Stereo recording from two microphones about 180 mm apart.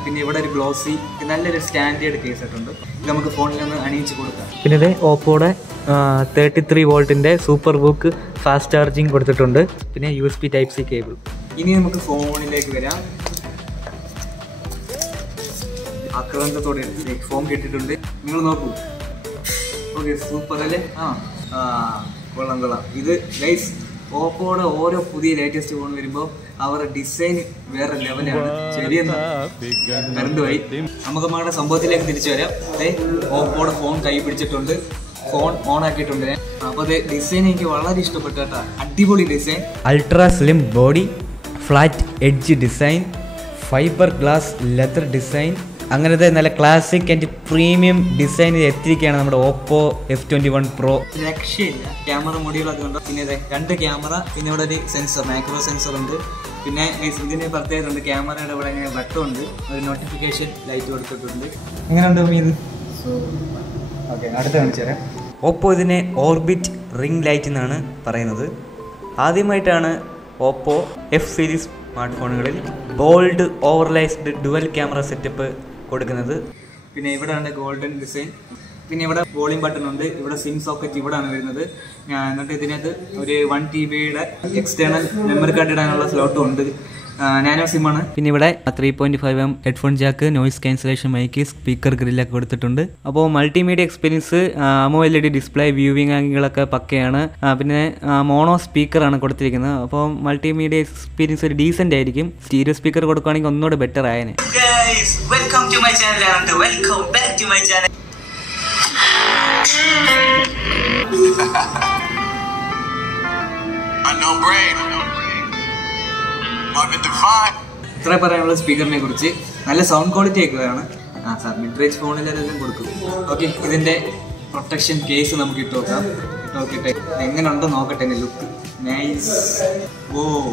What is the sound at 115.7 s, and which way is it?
Vehicle, 10° right (ahead or behind).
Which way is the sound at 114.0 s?
15° right (ahead or behind).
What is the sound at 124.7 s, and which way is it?
A man's voice, centre (ahead or behind).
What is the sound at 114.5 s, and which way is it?
Music, 5° right (ahead or behind).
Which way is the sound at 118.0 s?
Centre (ahead or behind).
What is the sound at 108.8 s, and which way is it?
Music, centre (ahead or behind).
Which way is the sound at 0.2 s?
Centre (ahead or behind).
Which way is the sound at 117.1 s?
20° right (ahead or behind).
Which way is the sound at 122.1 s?
Centre (ahead or behind).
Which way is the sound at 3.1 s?
Centre (ahead or behind).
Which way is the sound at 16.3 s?
Centre (ahead or behind).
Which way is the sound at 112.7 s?
5° right (ahead or behind).